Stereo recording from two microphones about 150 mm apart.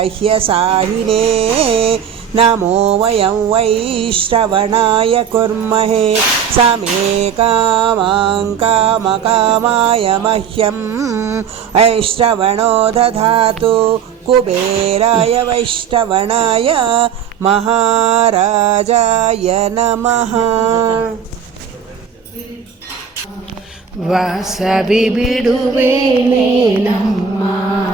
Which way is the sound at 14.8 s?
40° right (ahead or behind).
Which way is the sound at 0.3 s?
40° right (ahead or behind).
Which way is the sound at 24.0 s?
Centre (ahead or behind).